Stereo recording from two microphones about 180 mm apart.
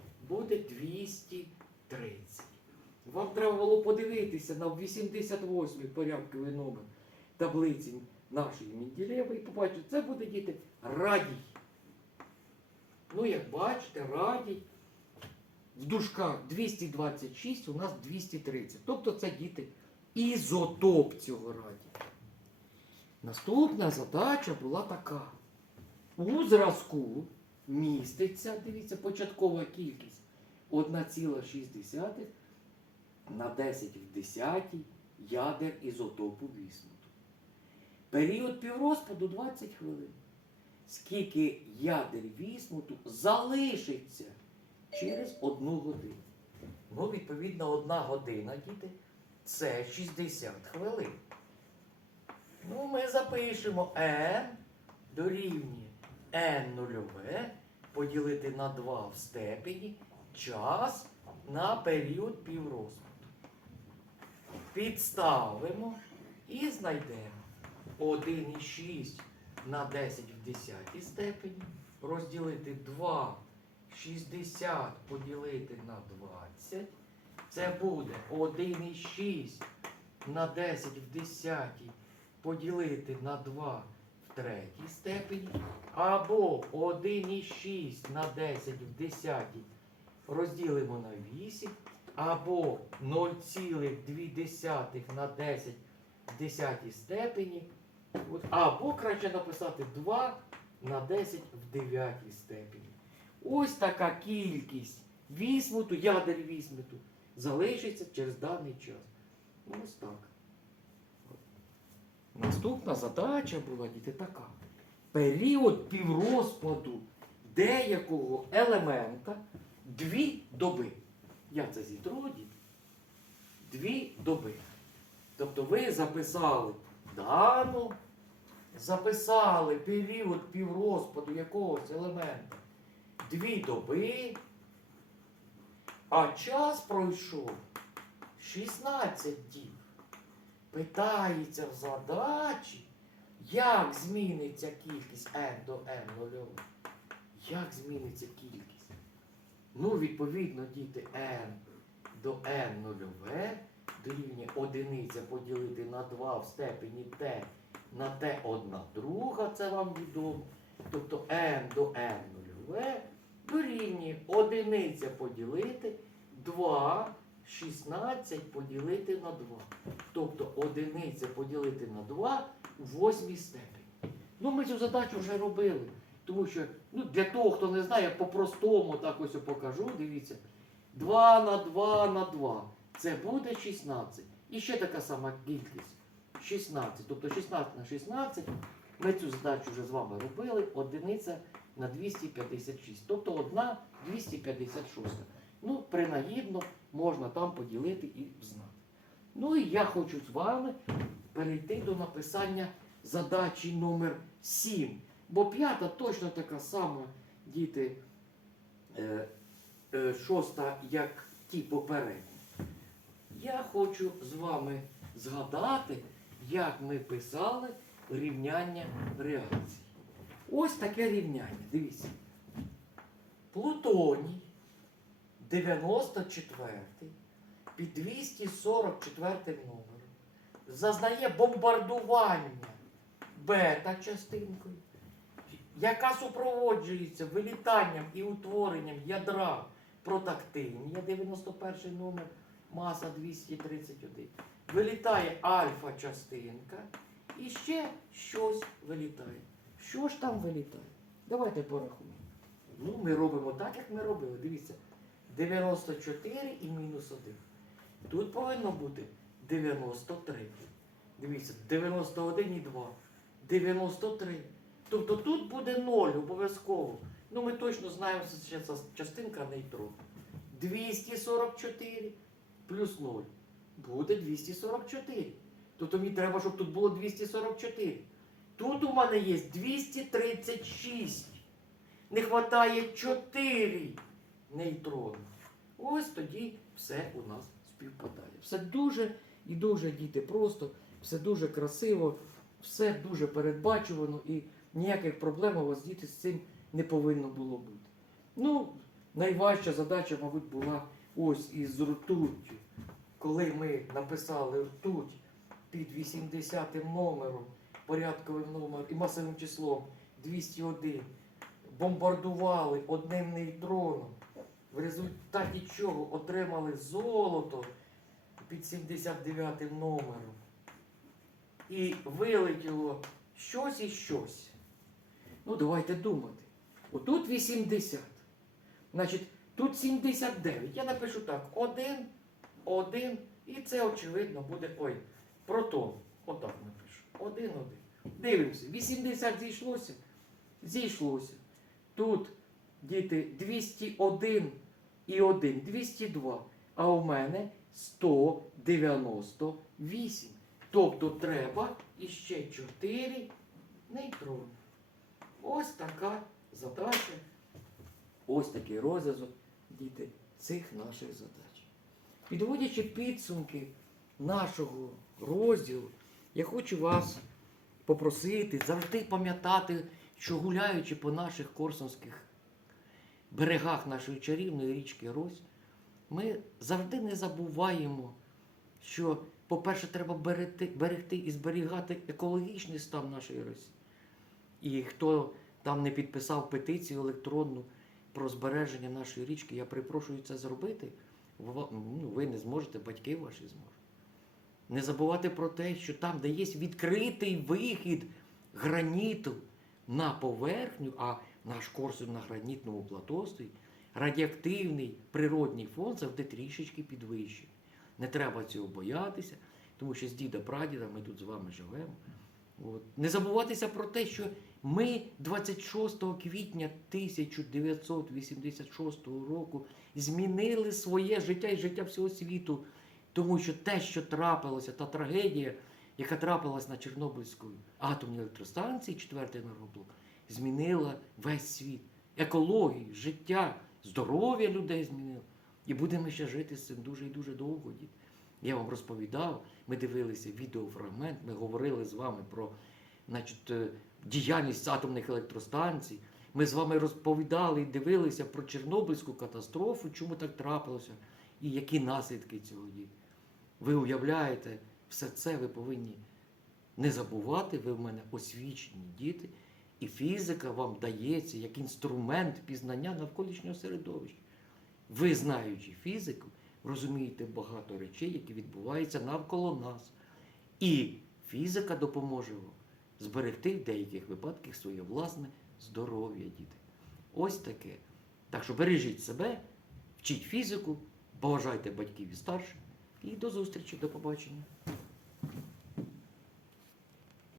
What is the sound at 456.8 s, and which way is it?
Speech, 5° left (ahead or behind).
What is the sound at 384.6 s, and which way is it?
Speech, centre (ahead or behind).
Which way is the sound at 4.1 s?
10° left (ahead or behind).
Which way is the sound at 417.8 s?
5° left (ahead or behind).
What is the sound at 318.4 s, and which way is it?
Speech, 15° left (ahead or behind).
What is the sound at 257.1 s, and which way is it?
A man's voice, 15° left (ahead or behind).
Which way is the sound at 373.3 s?
Centre (ahead or behind).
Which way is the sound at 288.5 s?
25° left (ahead or behind).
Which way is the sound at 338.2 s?
15° left (ahead or behind).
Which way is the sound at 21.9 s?
5° left (ahead or behind).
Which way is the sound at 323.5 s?
10° left (ahead or behind).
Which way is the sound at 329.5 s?
15° left (ahead or behind).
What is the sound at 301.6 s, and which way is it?
Speech, 15° left (ahead or behind).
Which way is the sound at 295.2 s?
30° left (ahead or behind).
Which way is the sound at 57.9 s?
10° left (ahead or behind).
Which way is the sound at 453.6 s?
5° left (ahead or behind).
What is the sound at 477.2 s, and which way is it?
Speech, centre (ahead or behind).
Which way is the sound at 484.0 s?
15° right (ahead or behind).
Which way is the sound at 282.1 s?
10° left (ahead or behind).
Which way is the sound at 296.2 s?
20° left (ahead or behind).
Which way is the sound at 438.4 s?
5° left (ahead or behind).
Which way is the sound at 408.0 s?
5° left (ahead or behind).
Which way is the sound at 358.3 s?
15° left (ahead or behind).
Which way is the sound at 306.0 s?
20° left (ahead or behind).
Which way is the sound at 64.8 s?
10° left (ahead or behind).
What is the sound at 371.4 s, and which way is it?
Speech, 5° left (ahead or behind).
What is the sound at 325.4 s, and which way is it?
Speech, 15° left (ahead or behind).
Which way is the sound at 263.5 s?
15° left (ahead or behind).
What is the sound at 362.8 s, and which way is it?
Speech, 20° left (ahead or behind).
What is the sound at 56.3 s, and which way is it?
Speech, 10° left (ahead or behind).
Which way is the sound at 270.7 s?
20° left (ahead or behind).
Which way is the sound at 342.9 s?
15° left (ahead or behind).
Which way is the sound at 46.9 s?
15° left (ahead or behind).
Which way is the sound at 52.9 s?
15° left (ahead or behind).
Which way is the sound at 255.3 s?
20° left (ahead or behind).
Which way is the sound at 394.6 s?
Centre (ahead or behind).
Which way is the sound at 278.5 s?
20° left (ahead or behind).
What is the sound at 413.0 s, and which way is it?
A man's voice, centre (ahead or behind).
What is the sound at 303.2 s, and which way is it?
Speech, 15° left (ahead or behind).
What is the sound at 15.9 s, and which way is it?
Speech, 15° left (ahead or behind).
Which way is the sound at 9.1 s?
10° left (ahead or behind).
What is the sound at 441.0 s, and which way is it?
Speech, centre (ahead or behind).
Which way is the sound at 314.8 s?
15° left (ahead or behind).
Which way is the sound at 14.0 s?
10° left (ahead or behind).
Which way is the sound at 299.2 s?
20° left (ahead or behind).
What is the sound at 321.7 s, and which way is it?
Speech, 10° left (ahead or behind).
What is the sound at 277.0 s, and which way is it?
A man's voice, 20° left (ahead or behind).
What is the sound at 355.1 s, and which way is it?
Speech, 5° left (ahead or behind).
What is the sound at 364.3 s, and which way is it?
Speech, 15° left (ahead or behind).